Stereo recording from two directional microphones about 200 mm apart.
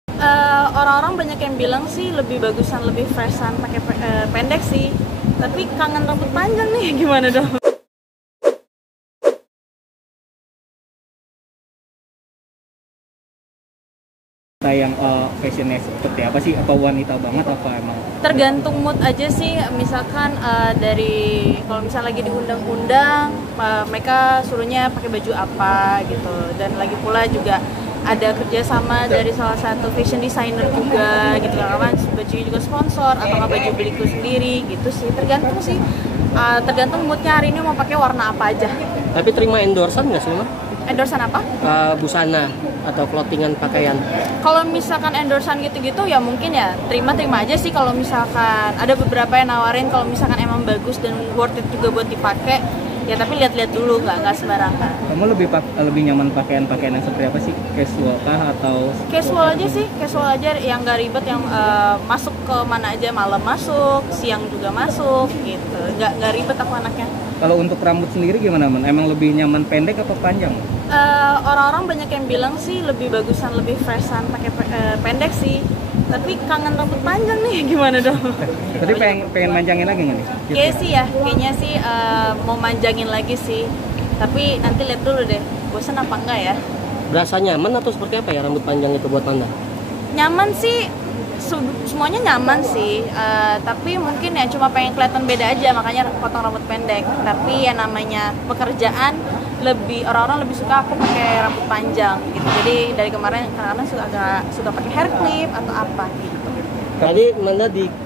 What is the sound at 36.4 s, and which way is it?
Speech, 5° right (ahead or behind).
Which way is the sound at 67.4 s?
50° right (ahead or behind).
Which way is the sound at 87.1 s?
30° left (ahead or behind).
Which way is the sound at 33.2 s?
50° right (ahead or behind).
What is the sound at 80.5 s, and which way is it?
Speech, centre (ahead or behind).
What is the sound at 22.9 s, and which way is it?
Speech, centre (ahead or behind).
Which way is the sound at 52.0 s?
5° right (ahead or behind).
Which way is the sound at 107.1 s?
35° left (ahead or behind).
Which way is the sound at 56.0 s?
50° right (ahead or behind).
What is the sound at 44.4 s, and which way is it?
Speech, centre (ahead or behind).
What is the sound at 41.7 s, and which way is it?
Speech, 30° left (ahead or behind).